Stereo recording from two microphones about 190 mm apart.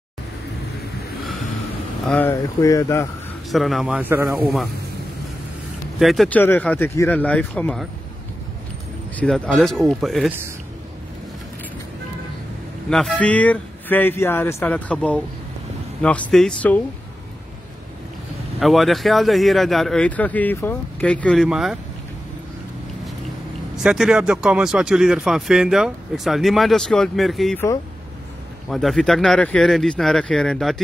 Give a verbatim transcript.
Hi, goeiedag Sarana ma en Sarana oma. Dit het had ik hier een live gemaakt. Ik zie dat alles open is. Na vier, vijf jaar staat het gebouw nog steeds zo. Er worden gelden hier en daar uitgegeven. Kijk jullie maar. Zet jullie op de comments wat jullie ervan vinden. Ik zal niemand de schuld meer geven. Want dat vind ik naar regeren en die is naar regeren. Dat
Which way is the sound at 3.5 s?
Centre (ahead or behind).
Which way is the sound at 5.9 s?
Centre (ahead or behind).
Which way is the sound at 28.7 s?
Centre (ahead or behind).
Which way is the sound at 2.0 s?
10° left (ahead or behind).